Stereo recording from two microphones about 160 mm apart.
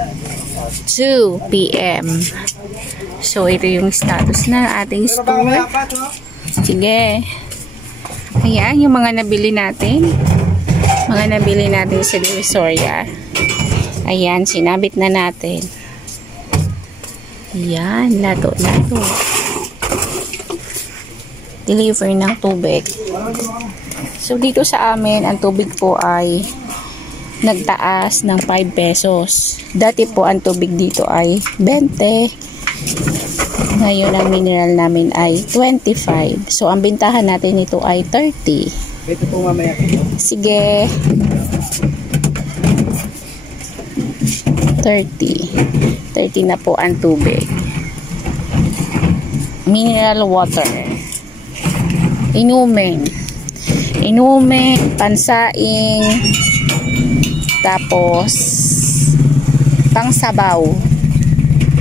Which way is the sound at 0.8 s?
15° right (ahead or behind).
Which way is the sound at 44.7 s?
25° left (ahead or behind).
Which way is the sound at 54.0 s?
15° left (ahead or behind).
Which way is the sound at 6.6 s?
35° left (ahead or behind).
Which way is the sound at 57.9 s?
25° left (ahead or behind).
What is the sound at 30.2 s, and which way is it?
Speech, 5° left (ahead or behind).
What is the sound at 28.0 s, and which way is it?
Speech, 40° left (ahead or behind).